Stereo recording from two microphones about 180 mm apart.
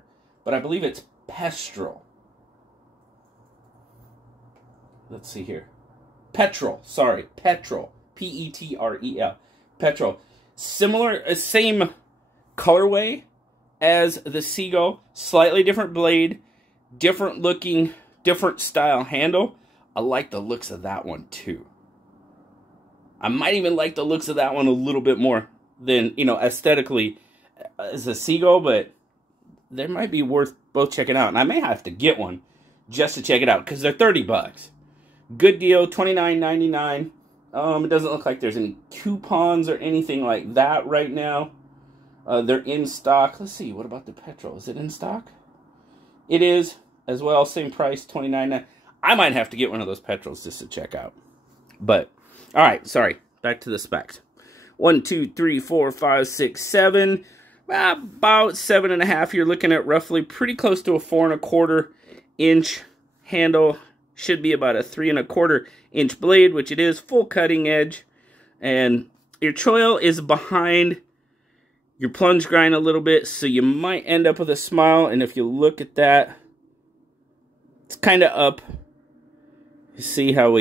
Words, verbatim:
but I believe it's Pestrel. Let's see here. Petrel, sorry, Petrel. P E T R E L. Petrel. Similar, same colorway as the Seagull. Slightly different blade. Different looking, different style handle. I like the looks of that one too. I might even like the looks of that one a little bit more than, you know, aesthetically as a Seagull, but they might be worth both checking out. And I may have to get one just to check it out because they're thirty bucks. Good deal, twenty-nine ninety-nine. Um, it doesn't look like there's any coupons or anything like that right now. Uh, they're in stock. Let's see, what about the Petrel? Is it in stock? It is as well. Same price, twenty-nine ninety-nine. I might have to get one of those Petrels just to check out. But, all right, sorry. Back to the specs. One, two, three, four, five, six, seven. About seven and a half. You're looking at roughly pretty close to a four and a quarter inch handle. Should be about a three and a quarter inch blade, which it is, full cutting edge. And your choil is behind your plunge grind a little bit, so you might end up with a smile. And if you look at that, it's kind of up. You see how we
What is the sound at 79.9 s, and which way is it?
Speech, 10° right (ahead or behind).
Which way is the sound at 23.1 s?
Centre (ahead or behind).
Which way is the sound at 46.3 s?
25° right (ahead or behind).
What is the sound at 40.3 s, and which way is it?
Speech, 15° right (ahead or behind).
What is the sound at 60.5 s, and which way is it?
Speech, centre (ahead or behind).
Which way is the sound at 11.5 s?
Centre (ahead or behind).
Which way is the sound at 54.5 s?
15° left (ahead or behind).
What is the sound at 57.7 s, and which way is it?
Speech, centre (ahead or behind).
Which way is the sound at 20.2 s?
5° left (ahead or behind).